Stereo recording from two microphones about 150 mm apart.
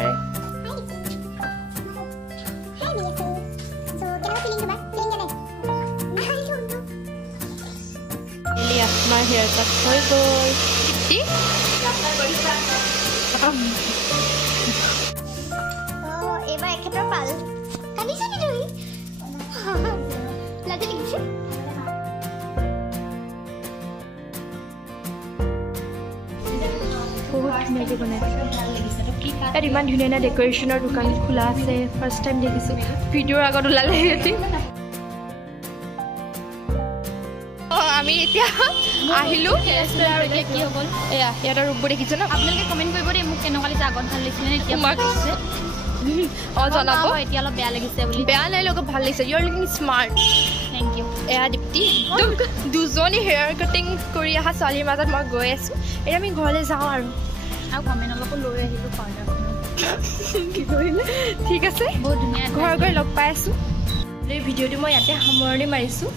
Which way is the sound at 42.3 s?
10° left (ahead or behind).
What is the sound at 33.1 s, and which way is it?
Speech, 10° left (ahead or behind).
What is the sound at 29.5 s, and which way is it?
A woman's voice, 5° right (ahead or behind).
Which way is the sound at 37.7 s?
Centre (ahead or behind).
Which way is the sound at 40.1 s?
25° left (ahead or behind).